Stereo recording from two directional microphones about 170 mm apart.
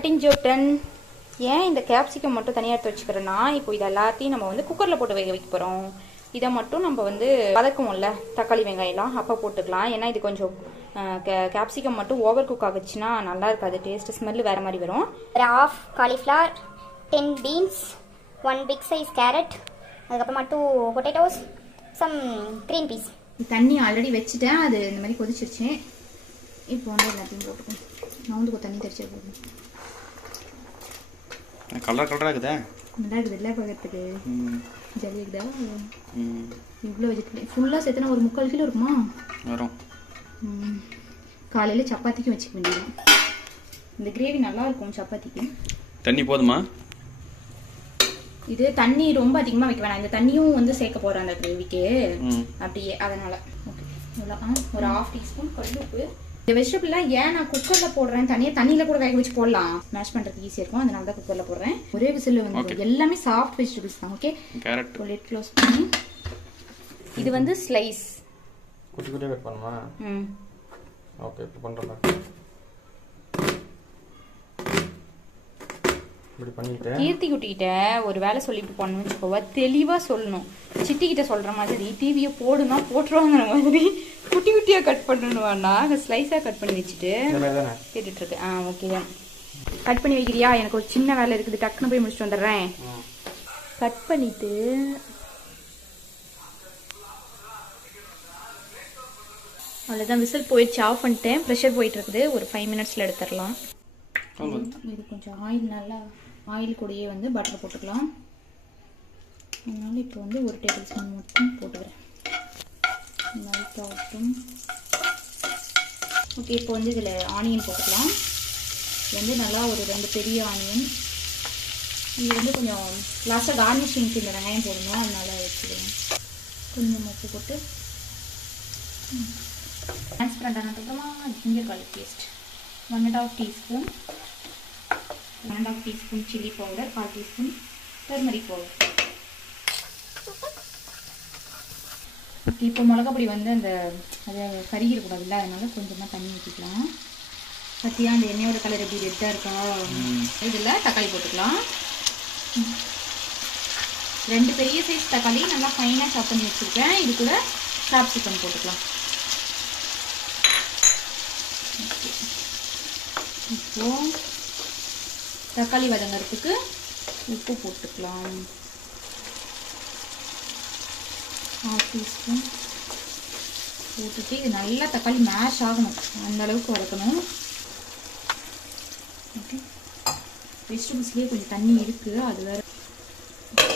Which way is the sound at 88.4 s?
Centre (ahead or behind).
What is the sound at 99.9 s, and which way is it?
Speech, centre (ahead or behind).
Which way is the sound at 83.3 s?
Centre (ahead or behind).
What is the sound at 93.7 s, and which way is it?
Speech, centre (ahead or behind).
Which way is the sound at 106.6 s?
40° left (ahead or behind).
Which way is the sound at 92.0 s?
10° right (ahead or behind).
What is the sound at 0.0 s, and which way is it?
A woman's voice, centre (ahead or behind).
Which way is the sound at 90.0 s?
10° right (ahead or behind).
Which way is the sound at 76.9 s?
Centre (ahead or behind).